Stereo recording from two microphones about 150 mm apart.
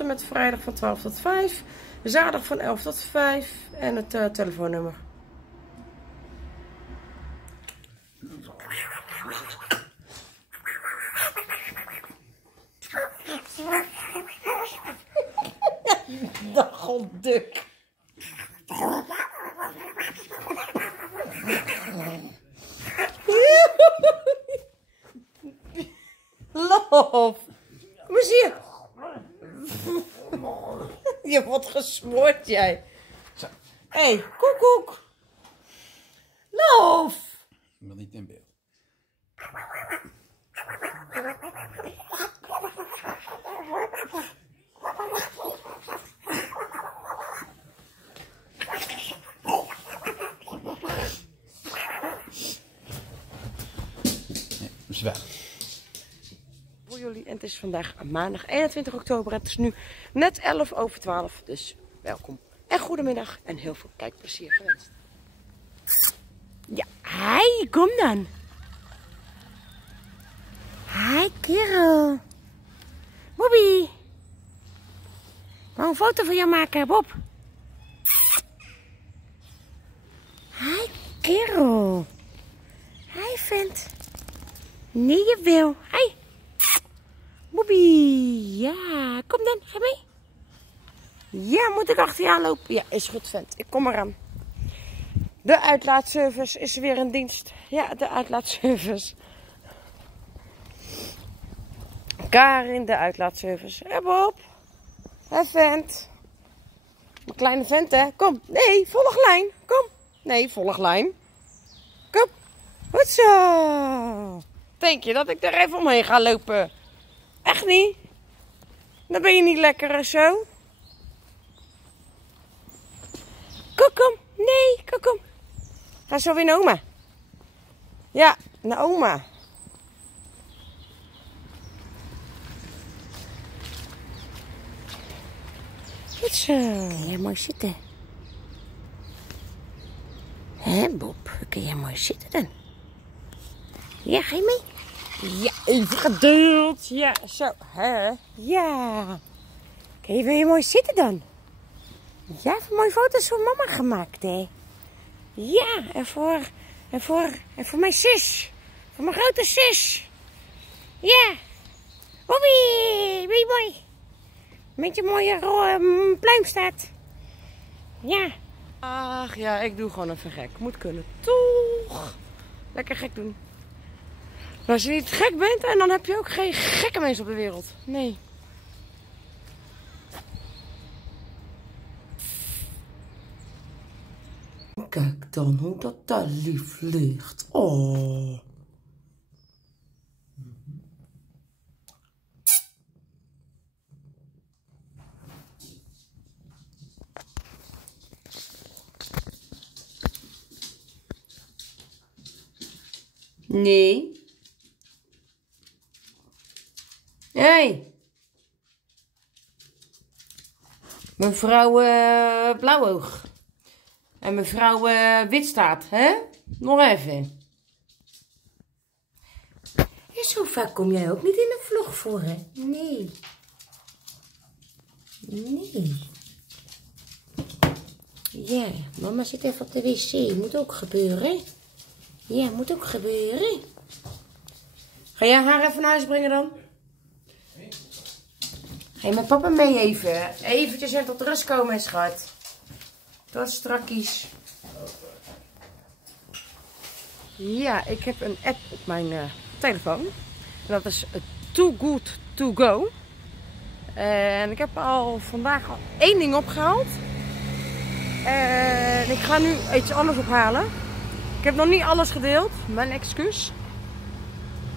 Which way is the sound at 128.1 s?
15° right (ahead or behind).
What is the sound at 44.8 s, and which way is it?
Dog, 10° right (ahead or behind).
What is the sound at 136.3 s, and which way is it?
Speech, 5° right (ahead or behind).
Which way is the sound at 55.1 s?
Centre (ahead or behind).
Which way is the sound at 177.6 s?
5° right (ahead or behind).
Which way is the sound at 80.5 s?
20° right (ahead or behind).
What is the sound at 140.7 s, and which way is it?
Speech, 15° right (ahead or behind).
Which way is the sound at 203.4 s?
70° right (ahead or behind).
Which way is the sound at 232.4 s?
40° right (ahead or behind).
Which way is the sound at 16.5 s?
40° right (ahead or behind).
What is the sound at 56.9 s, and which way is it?
Speech, 5° right (ahead or behind).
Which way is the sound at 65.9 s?
20° right (ahead or behind).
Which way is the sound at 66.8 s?
10° right (ahead or behind).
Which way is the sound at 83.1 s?
20° right (ahead or behind).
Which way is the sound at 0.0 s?
25° right (ahead or behind).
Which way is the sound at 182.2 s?
10° right (ahead or behind).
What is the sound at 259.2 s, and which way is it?
Speech, 5° right (ahead or behind).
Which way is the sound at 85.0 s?
15° right (ahead or behind).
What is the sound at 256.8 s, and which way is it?
Vehicle, 90° right.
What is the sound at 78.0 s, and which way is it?
Rodents, 10° right (ahead or behind).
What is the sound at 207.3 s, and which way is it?
Speech, 60° right (ahead or behind).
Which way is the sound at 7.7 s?
30° right (ahead or behind).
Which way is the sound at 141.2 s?
15° right (ahead or behind).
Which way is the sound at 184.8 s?
20° right (ahead or behind).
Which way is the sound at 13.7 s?
10° left (ahead or behind).